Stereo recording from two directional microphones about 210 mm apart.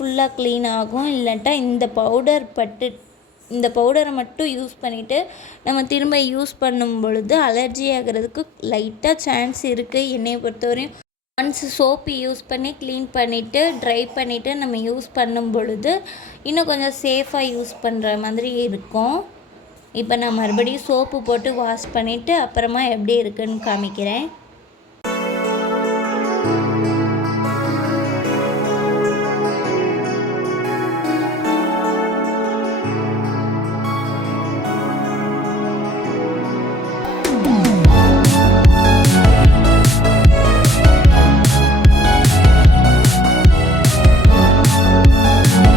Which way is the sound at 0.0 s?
40° left (ahead or behind).